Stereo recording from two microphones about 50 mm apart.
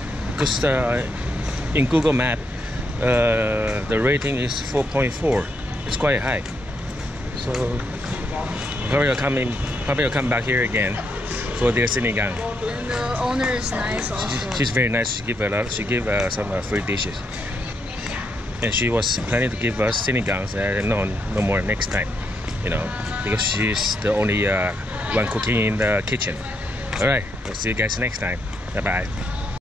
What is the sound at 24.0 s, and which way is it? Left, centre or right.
Speech, right.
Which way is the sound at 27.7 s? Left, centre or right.
Right.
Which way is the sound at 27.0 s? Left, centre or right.
Right.